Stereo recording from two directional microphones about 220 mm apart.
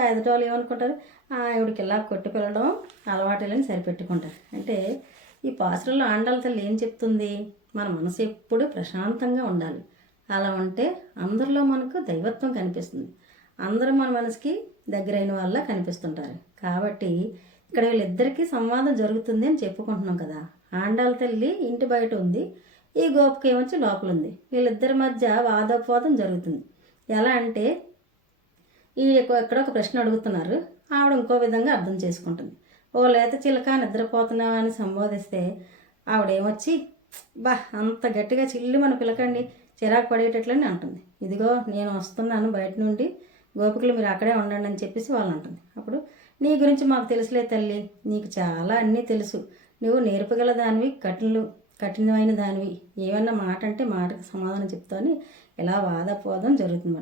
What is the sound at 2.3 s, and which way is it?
Speech, 40° right (ahead or behind).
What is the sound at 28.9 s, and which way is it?
Speech, 35° right (ahead or behind).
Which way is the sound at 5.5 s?
35° right (ahead or behind).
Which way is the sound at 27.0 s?
35° right (ahead or behind).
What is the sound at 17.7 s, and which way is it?
Speech, 35° right (ahead or behind).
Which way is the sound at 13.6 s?
35° right (ahead or behind).